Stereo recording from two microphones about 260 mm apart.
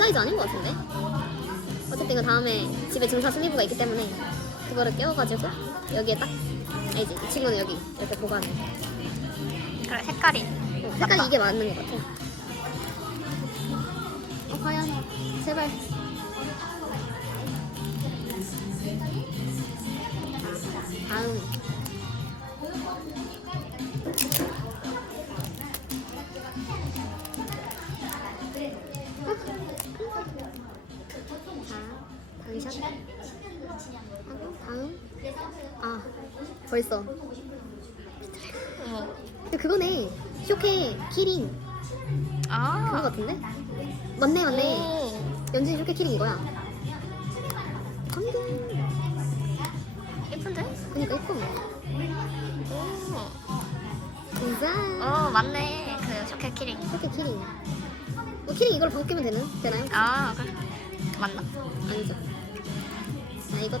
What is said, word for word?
사이즈 아닌 것 같은데? 어쨌든 이거 다음에 집에 증사 슬리브가 있기 때문에 그거를 끼워가지고 여기에 딱 알지? 이 친구는 여기 이렇게 보관해. 그래 색깔이 어, 색깔이 맞다. 이게 맞는 것 같아. 어 과연 제발. 다음 자, 단샷 하고 다음 아 벌써 어. 근데 그거네 쇼케 키링 아 그거 같은데? 맞네 맞네 오. 연진 쇼케 키링 이거야. 안돼 예쁜데? 그니까 예뻐. 오 짠. 어 맞네 그 쇼케 키링 쇼케 키링 뭐 키링 이걸 바꾸면 되는? 되나요? 아 그래 맞나? 아니죠. 자 이것도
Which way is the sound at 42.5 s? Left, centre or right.
Centre.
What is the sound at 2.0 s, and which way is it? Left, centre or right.
A woman's voice, centre.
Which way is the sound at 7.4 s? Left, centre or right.
Centre.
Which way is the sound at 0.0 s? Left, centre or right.
Centre.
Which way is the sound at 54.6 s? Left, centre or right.
Centre.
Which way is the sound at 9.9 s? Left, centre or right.
Centre.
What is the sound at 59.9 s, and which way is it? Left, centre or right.
Speech, centre.